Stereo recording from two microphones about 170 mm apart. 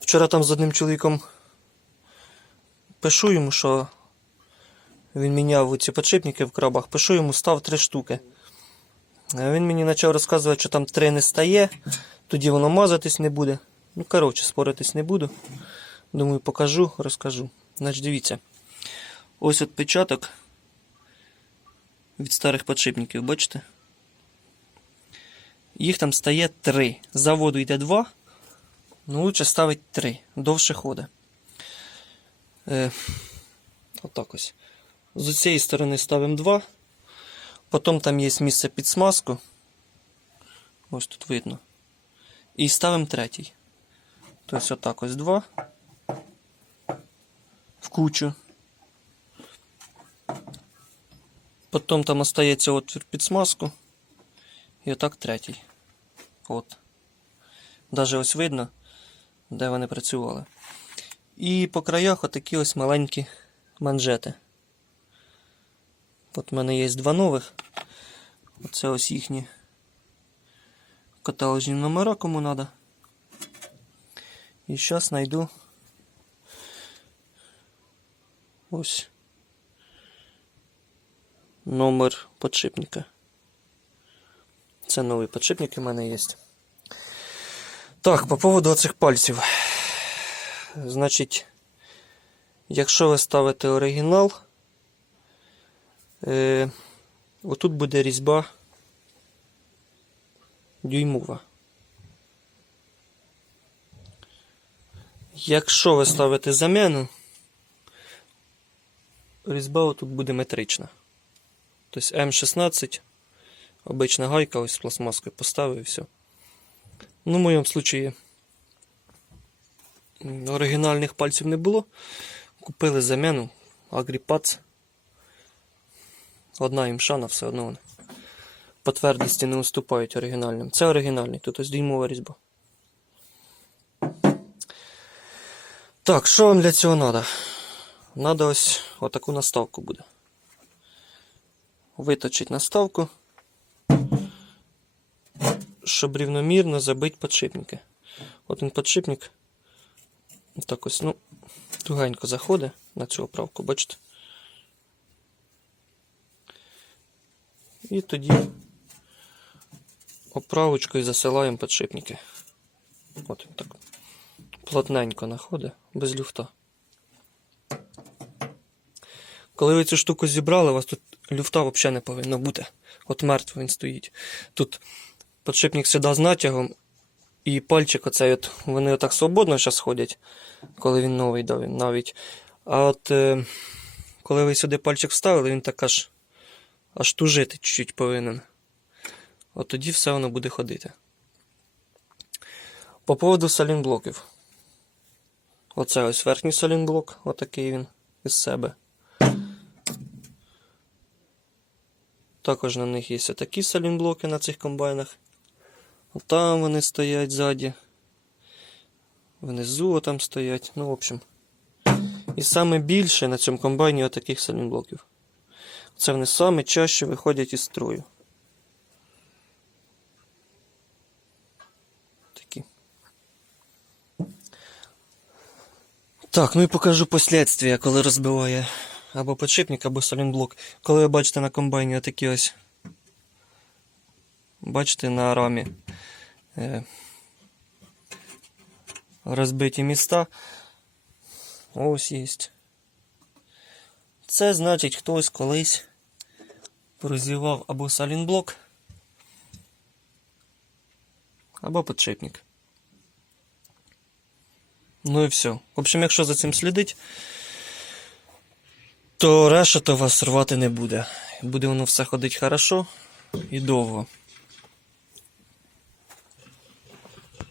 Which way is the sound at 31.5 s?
Centre (ahead or behind).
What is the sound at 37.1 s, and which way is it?
Speech, centre (ahead or behind).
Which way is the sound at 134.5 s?
5° right (ahead or behind).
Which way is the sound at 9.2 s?
5° right (ahead or behind).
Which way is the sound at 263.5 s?
Centre (ahead or behind).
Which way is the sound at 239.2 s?
5° right (ahead or behind).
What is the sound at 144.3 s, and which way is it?
Music, centre (ahead or behind).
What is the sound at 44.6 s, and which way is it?
Speech, 5° left (ahead or behind).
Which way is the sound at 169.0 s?
5° right (ahead or behind).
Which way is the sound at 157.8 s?
Centre (ahead or behind).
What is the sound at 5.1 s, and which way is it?
Speech, centre (ahead or behind).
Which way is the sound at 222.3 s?
Centre (ahead or behind).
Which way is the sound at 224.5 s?
5° right (ahead or behind).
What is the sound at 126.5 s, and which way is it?
Speech, 5° right (ahead or behind).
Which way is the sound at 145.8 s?
Centre (ahead or behind).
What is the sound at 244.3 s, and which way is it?
Speech, 5° right (ahead or behind).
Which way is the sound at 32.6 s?
5° right (ahead or behind).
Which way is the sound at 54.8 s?
Centre (ahead or behind).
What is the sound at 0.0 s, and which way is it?
Speech, centre (ahead or behind).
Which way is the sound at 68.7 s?
5° left (ahead or behind).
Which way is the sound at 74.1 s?
15° right (ahead or behind).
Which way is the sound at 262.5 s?
15° right (ahead or behind).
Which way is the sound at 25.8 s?
Centre (ahead or behind).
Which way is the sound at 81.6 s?
5° right (ahead or behind).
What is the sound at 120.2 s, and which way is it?
Speech, 5° right (ahead or behind).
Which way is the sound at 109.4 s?
20° right (ahead or behind).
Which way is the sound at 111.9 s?
Centre (ahead or behind).